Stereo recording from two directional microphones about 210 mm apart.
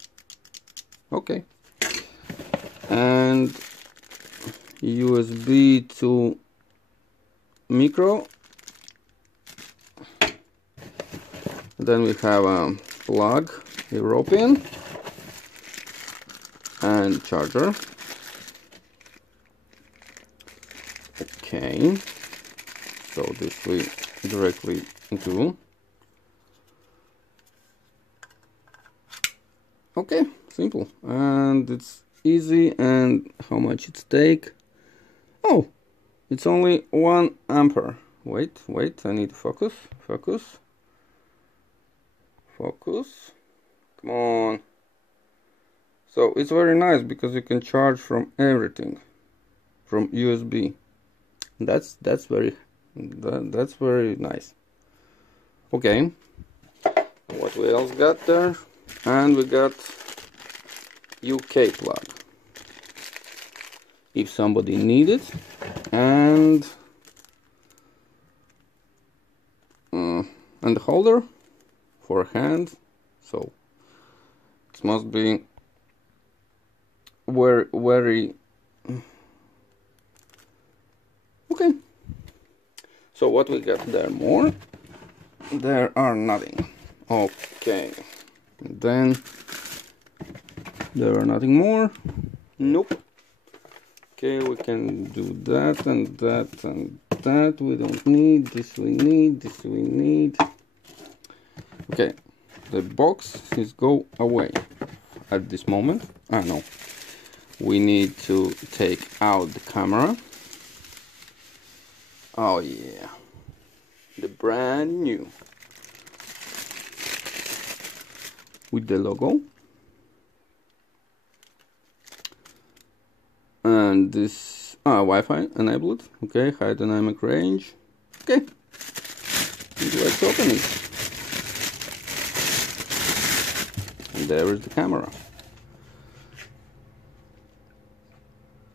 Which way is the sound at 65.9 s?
15° left (ahead or behind).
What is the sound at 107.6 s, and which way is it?
Speech, 25° left (ahead or behind).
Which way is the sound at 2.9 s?
15° left (ahead or behind).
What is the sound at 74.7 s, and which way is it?
Speech, 5° left (ahead or behind).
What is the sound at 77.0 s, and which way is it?
Speech, 5° left (ahead or behind).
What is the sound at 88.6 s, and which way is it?
Speech, 20° left (ahead or behind).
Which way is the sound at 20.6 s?
5° left (ahead or behind).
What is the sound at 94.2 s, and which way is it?
Speech, 25° left (ahead or behind).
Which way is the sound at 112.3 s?
10° left (ahead or behind).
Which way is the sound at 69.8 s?
20° left (ahead or behind).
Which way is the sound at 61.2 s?
20° left (ahead or behind).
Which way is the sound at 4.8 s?
15° left (ahead or behind).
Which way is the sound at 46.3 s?
10° left (ahead or behind).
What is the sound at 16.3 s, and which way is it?
Crumpling, 15° left (ahead or behind).